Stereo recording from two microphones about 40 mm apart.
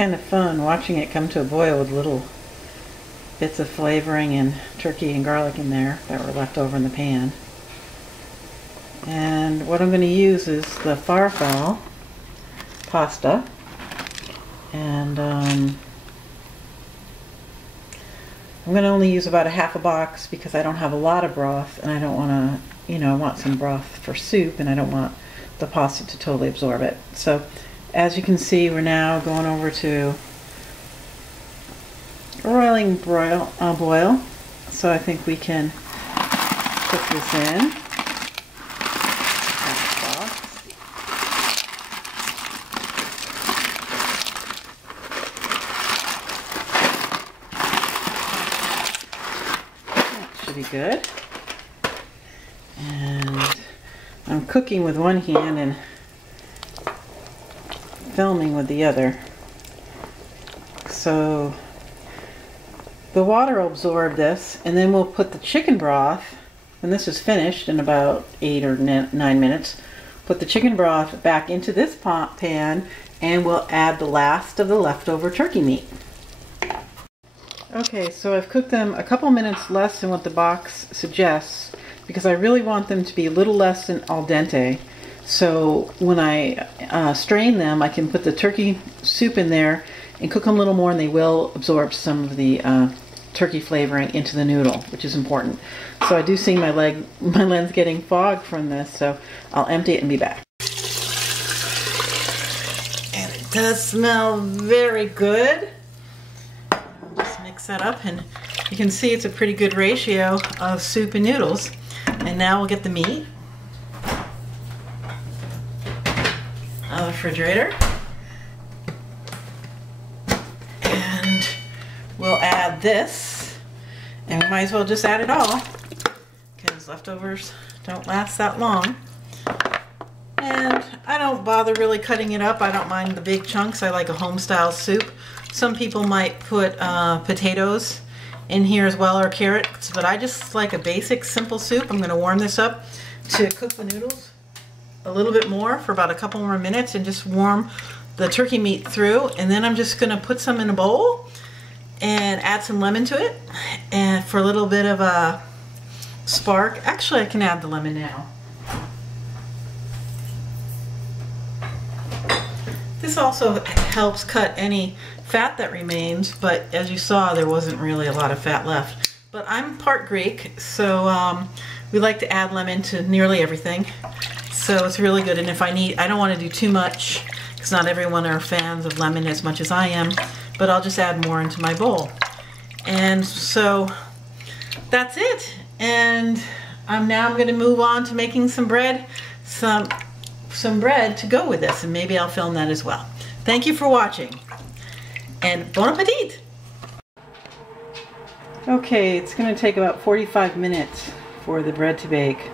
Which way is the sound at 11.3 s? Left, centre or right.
Left.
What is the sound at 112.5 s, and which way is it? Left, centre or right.
Speech, centre.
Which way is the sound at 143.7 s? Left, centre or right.
Centre.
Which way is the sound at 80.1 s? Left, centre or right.
Centre.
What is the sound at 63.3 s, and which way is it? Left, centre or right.
Speech, centre.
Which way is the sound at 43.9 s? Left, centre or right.
Left.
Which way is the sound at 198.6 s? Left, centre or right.
Centre.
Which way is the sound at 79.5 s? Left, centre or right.
Right.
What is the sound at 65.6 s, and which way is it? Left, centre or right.
Speech, centre.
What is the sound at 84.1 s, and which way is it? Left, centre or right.
Speech, centre.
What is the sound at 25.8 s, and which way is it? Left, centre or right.
Speech, centre.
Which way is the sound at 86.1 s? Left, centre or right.
Left.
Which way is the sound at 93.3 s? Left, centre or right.
Centre.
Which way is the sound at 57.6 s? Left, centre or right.
Centre.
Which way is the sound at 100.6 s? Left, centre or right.
Centre.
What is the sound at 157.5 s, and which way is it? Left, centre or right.
Speech, centre.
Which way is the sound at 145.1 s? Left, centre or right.
Centre.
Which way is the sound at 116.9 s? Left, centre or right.
Centre.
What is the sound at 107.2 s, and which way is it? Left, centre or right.
Speech, centre.